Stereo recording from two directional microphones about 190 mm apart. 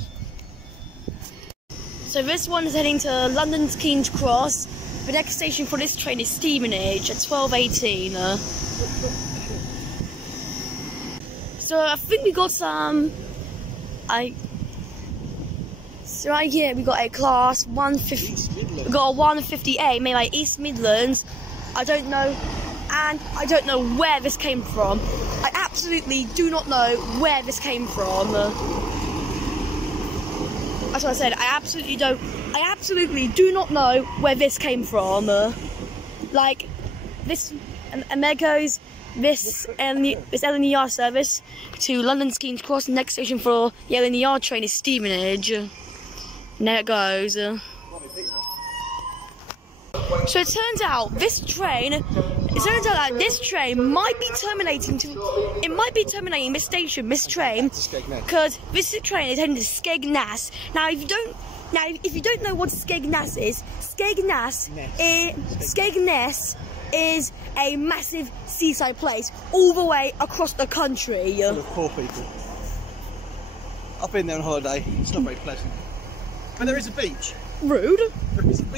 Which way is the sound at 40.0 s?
5° left (ahead or behind).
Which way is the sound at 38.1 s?
Centre (ahead or behind).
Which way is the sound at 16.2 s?
15° right (ahead or behind).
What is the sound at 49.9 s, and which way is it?
A woman's voice, centre (ahead or behind).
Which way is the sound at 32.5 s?
30° left (ahead or behind).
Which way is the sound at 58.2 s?
Centre (ahead or behind).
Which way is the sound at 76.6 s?
Centre (ahead or behind).